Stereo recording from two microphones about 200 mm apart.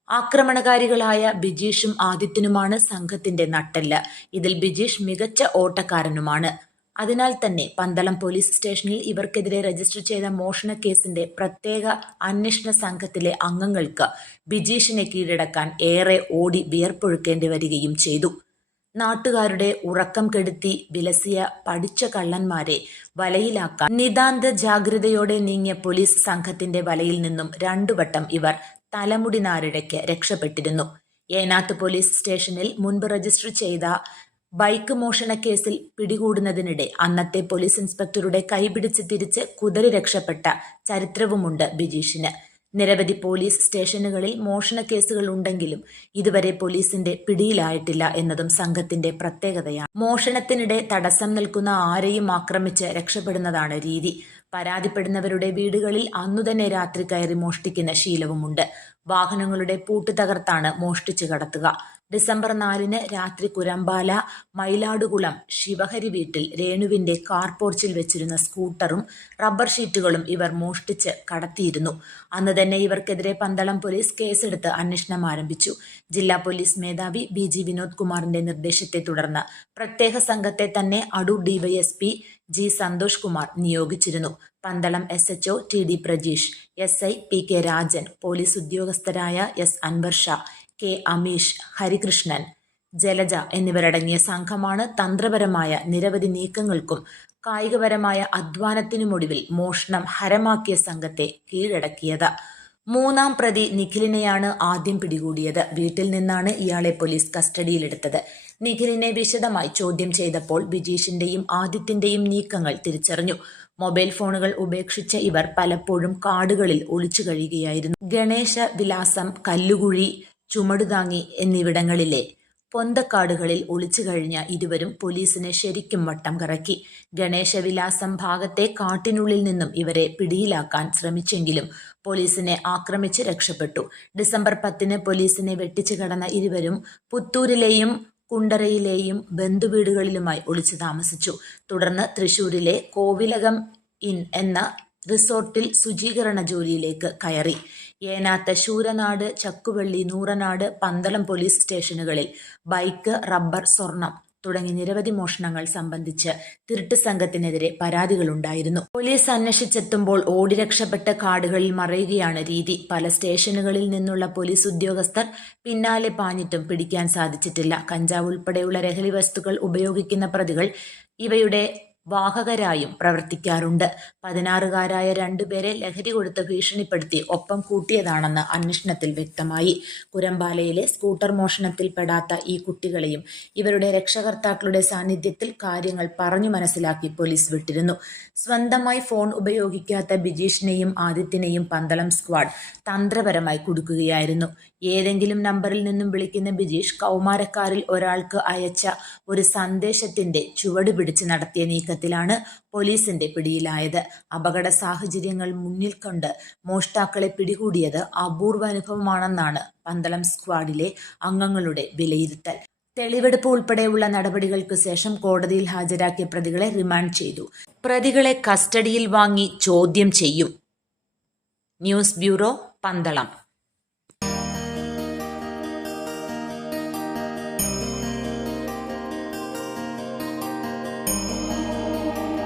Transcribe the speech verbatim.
ആക്രമണകാരികളായ ബിജീഷും ആദിത്യനുമാണ് സംഘത്തിന്റെ നട്ടെല്ല്. ഇതിൽ ബിജീഷ് മികച്ച ഓട്ടക്കാരനുമാണ്. അതിനാൽ തന്നെ പന്തളം പോലീസ് സ്റ്റേഷനിൽ ഇവർക്കെതിരെ രജിസ്റ്റർ ചെയ്ത മോഷണ കേസിന്റെ പ്രത്യേക അന്വേഷണ സംഘത്തിലെ അംഗങ്ങൾക്ക് ബിജീഷിനെ കീഴടക്കാൻ ഏറെ ഓടി വിയർപ്പൊഴുക്കേണ്ടി വരികയും ചെയ്തു. നാട്ടുകാരുടെ ഉറക്കം കെടുത്തി വിലസിയ പഠിച്ച കള്ളന്മാരെ വലയിലാക്കാൻ നിതാന്ത ജാഗ്രതയോടെ നീങ്ങിയ പോലീസ് സംഘത്തിന്റെ വലയിൽ നിന്നും രണ്ടുവട്ടം ഇവർ തലമുടി നാരിഴയ്ക്ക് രക്ഷപ്പെട്ടിരുന്നു. ഏനാത്ത് പോലീസ് സ്റ്റേഷനിൽ മുൻപ് രജിസ്റ്റർ ചെയ്ത ബൈക്ക് മോഷണ കേസിൽ പിടികൂടുന്നതിനിടെ അന്നത്തെ പോലീസ് ഇൻസ്പെക്ടറുടെ കൈപിടിച്ച് തിരിച്ച് കുതറി രക്ഷപ്പെട്ട ചരിത്രവുമുണ്ട് ബിജീഷിന്. നിരവധി പോലീസ് സ്റ്റേഷനുകളിൽ മോഷണ കേസുകൾ ഉണ്ടെങ്കിലും ഇതുവരെ പോലീസിന്റെ പിടിയിലായിട്ടില്ല എന്നതും സംഘത്തിന്റെ പ്രത്യേകതയാണ്. മോഷണത്തിനിടെ തടസ്സം നിൽക്കുന്ന ആരെയും ആക്രമിച്ച് രക്ഷപ്പെടുന്നതാണ് രീതി. പരാതിപ്പെടുന്നവരുടെ വീടുകളിൽ അന്നുതന്നെ രാത്രി കയറി മോഷ്ടിക്കുന്ന ശീലവുമുണ്ട്. വാഹനങ്ങളുടെ പൂട്ട് തകർത്താണ് മോഷ്ടിച്ചു കടത്തുക. ഡിസംബർ നാലിന് രാത്രി കുരമ്പാല മയിലാടുകുളം ശിവഹരി വീട്ടിൽ രേണുവിന്റെ കാർ പോർച്ചിൽ വെച്ചിരുന്ന സ്കൂട്ടറും റബ്ബർ ഷീറ്റുകളും ഇവർ മോഷ്ടിച്ച് കടത്തിയിരുന്നു. അന്ന് തന്നെ ഇവർക്കെതിരെ പന്തളം പോലീസ് കേസെടുത്ത് അന്വേഷണം ആരംഭിച്ചു. ജില്ലാ പോലീസ് മേധാവി ബി ജി വിനോദ് കുമാറിന്റെ നിർദ്ദേശത്തെ തുടർന്ന് പ്രത്യേക സംഘത്തെ തന്നെ Adoor DYSP G Santhosh Kumar നിയോഗിച്ചിരുന്നു. Pandalam S H O T D Prajeesh, S I P K Rajan, police ഉദ്യോഗസ്ഥരായ S Anwar Shah, K Ameesh, Harikrishnan, Jalaja എന്നിവരടങ്ങിയ സംഘമാണ് തന്ത്രപരമായ നിരവധി നീക്കങ്ങൾക്കും കായികപരമായ അധ്വാനത്തിനുമൊടുവിൽ മോഷണം ഹരമാക്കിയ സംഘത്തെ കീഴടക്കിയത്. മൂന്നാം പ്രതി നിഖിലിനെയാണ് ആദ്യം പിടികൂടിയത്. വീട്ടിൽ നിന്നാണ് ഇയാളെ പോലീസ് കസ്റ്റഡിയിലെടുത്തത്. നിഖിലിനെ വിശദമായി ചോദ്യം ചെയ്തപ്പോൾ ബിജീഷിന്റെയും ആദിത്യന്റെയും നീക്കങ്ങൾ തിരിച്ചറിഞ്ഞു. മൊബൈൽ ഫോണുകൾ ഉപേക്ഷിച്ച ഇവർ പലപ്പോഴും കാടുകളിൽ ഒളിച്ചു കഴിയുകയായിരുന്നു. ഗണേശ വിലാസം, കല്ലുകുഴി, ചുമടുതാങ്ങി എന്നിവിടങ്ങളിലെ പൊന്തക്കാടുകളിൽ ഒളിച്ചു കഴിഞ്ഞ ഇരുവരും പോലീസിനെ ശരിക്കും വട്ടം കറക്കി. ഗണേശവിലാസം ഭാഗത്തെ കാട്ടിനുള്ളിൽ നിന്നും ഇവരെ പിടിയിലാക്കാൻ ശ്രമിച്ചെങ്കിലും പോലീസിനെ ആക്രമിച്ച് രക്ഷപ്പെട്ടു. ഡിസംബർ പത്തിന് പോലീസിനെ വെട്ടിച്ചു കടന്ന ഇരുവരും പുത്തൂരിലെയും കുണ്ടറയിലെയും ബന്ധുവീടുകളിലുമായി ഒളിച്ചു താമസിച്ചു. തുടർന്ന് തൃശൂരിലെ കോവിലകം ഇൻ എന്ന റിസോർട്ടിൽ ശുചീകരണ ജോലിയിലേക്ക് കയറി. ഏനാത്ത്, ശൂരനാട്, ചക്കുവള്ളി, നൂറനാട്, പന്തളം പോലീസ് സ്റ്റേഷനുകളിൽ ബൈക്ക്, റബ്ബർ, സ്വർണം തുടങ്ങി നിരവധി മോഷണങ്ങൾ സംബന്ധിച്ച് തിരുട്ട് സംഘത്തിനെതിരെ പരാതികളുണ്ടായിരുന്നു. പോലീസ് അന്വേഷിച്ചെത്തുമ്പോൾ ഓടി രക്ഷപ്പെട്ട കാടുകളിൽ മറയുകയാണ് രീതി. പല സ്റ്റേഷനുകളിൽ നിന്നുള്ള പോലീസ് ഉദ്യോഗസ്ഥർ പിന്നാലെ പാഞ്ഞിട്ടും പിടിക്കാൻ സാധിച്ചിട്ടില്ല. കഞ്ചാവ് ഉൾപ്പെടെയുള്ള ലഹരി വസ്തുക്കൾ ഉപയോഗിക്കുന്ന പ്രതികൾ ഇവയുടെ വാഹകരായും പ്രവർത്തിക്കാറുണ്ട്. പതിനാറുകാരായ രണ്ടുപേരെ ലഹരി കൊടുത്ത് ഭീഷണിപ്പെടുത്തി ഒപ്പം കൂട്ടിയതാണെന്ന് അന്വേഷണത്തിൽ വ്യക്തമായി. കുരമ്പാലയിലെ സ്കൂട്ടർ മോഷണത്തിൽ പെടാത്ത ഈ കുട്ടികളെയും ഇവരുടെ രക്ഷകർത്താക്കളുടെ സാന്നിധ്യത്തിൽ കാര്യങ്ങൾ പറഞ്ഞു മനസ്സിലാക്കി പോലീസ് വിട്ടിരുന്നു. സ്വന്തമായി ഫോൺ ഉപയോഗിക്കാത്ത ബിജീഷിനെയും ആദിത്യനെയും പന്തളം സ്ക്വാഡ് തന്ത്രപരമായി കുടുക്കുകയായിരുന്നു. ഏതെങ്കിലും നമ്പറിൽ നിന്നും വിളിക്കുന്ന ബിജീഷ് കൗമാരക്കാരിൽ ഒരാൾക്ക് അയച്ച ഒരു സന്ദേശത്തിന്റെ ചുവട് പിടിച്ച് നടത്തിയ നീക്കത്തിലാണ് പോലീസിന്റെ പിടിയിലായത്. അപകട സാഹചര്യങ്ങൾ മുന്നിൽ കണ്ട് മോഷ്ടാക്കളെ പിടികൂടിയത് അപൂർവ അനുഭവമാണെന്നാണ് പന്തളം സ്ക്വാഡിലെ അംഗങ്ങളുടെ വിലയിരുത്തൽ. തെളിവെടുപ്പ് ഉൾപ്പെടെയുള്ള നടപടികൾക്ക് ശേഷം കോടതിയിൽ ഹാജരാക്കിയ പ്രതികളെ റിമാൻഡ് ചെയ്തു. പ്രതികളെ കസ്റ്റഡിയിൽ വാങ്ങി ചോദ്യം ചെയ്യും. News bureau, Pandalam.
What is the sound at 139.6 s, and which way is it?
A woman's voice, 10° left (ahead or behind).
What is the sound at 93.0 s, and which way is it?
Speech, 10° left (ahead or behind).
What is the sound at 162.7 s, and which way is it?
A woman's voice, 10° left (ahead or behind).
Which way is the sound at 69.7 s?
10° left (ahead or behind).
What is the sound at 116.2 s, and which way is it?
A woman's voice, 10° left (ahead or behind).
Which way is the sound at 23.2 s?
10° left (ahead or behind).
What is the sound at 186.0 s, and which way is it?
A woman's voice, 20° left (ahead or behind).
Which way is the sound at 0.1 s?
5° left (ahead or behind).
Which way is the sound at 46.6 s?
10° left (ahead or behind).